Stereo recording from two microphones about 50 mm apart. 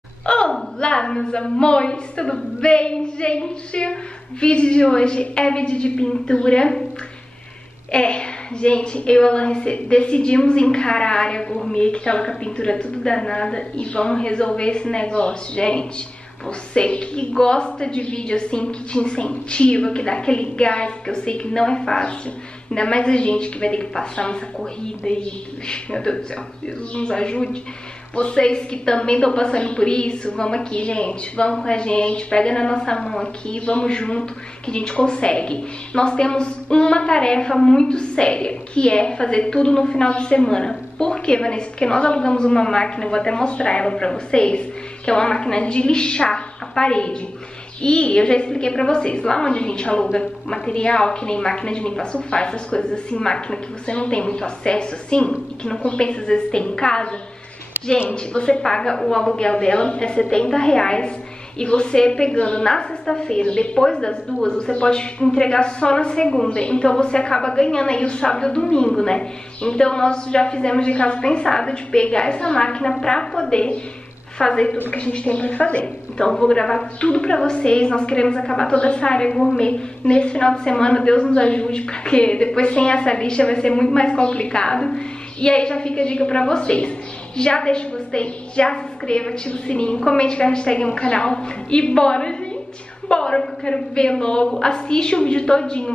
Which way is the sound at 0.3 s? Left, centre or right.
Centre.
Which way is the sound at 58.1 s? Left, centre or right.
Centre.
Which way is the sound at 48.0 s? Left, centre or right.
Centre.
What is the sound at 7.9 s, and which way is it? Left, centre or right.
A woman's voice, centre.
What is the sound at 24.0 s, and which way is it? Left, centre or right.
A woman's voice, centre.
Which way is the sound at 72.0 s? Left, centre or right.
Centre.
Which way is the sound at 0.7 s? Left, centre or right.
Centre.